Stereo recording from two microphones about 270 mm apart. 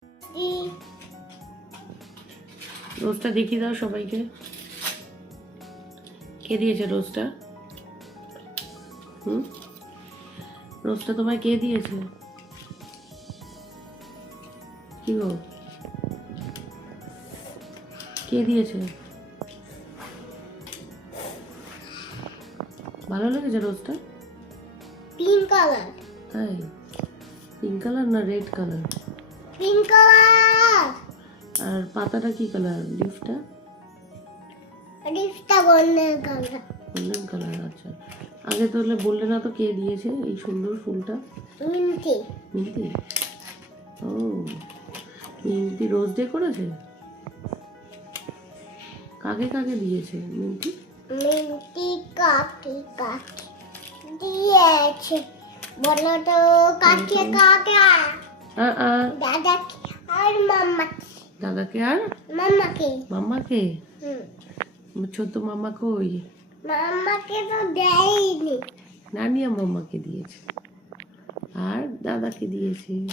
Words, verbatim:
রোজটা দেখিয়ে দাও সবাইকে। কে দিয়েছে রোজটা? হুম, রোজটা তোমায় কে দিয়েছে? কি গো, কে দিয়েছে? ভালো লেগেছে রোজটা? Pink colour. তাই? পিঙ্ক কালার না রেড কালার? Pink colour. আর পাতাটা কি colour? লিফটা? লিফটা golden colour. Golden colour, আচ্ছা। আগে তাহলে বললে না তো কে দিয়েছে এই সুন্দর ফুলটা? মিন্টি। মিন্টি? ও, মিন্টি রোজ ডে করেছে? কাকে কাকে দিয়েছে মিন্টি? মিন্টি কাকে কাকে দিয়েছে বলো তো? কাকে কাকে? দাদাকে আর মাম্মাকে। দাদাকে আর মাম্মাকে। মাম্মাকে? হুম। ছোট মাম্মা কই? মাম্মাকে তো দেয়নি, নানিয়া মাম্মাকে দিয়েছে আর দাদাকে দিয়েছে।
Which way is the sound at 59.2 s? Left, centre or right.
Centre.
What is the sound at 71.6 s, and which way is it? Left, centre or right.
Speech, centre.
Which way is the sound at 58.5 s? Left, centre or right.
Centre.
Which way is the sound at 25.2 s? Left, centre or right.
Centre.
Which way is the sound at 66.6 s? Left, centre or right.
Left.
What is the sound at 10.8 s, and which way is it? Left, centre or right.
Speech, centre.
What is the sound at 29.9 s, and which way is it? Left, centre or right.
Child singing, centre.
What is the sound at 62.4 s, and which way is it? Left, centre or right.
Child singing, centre.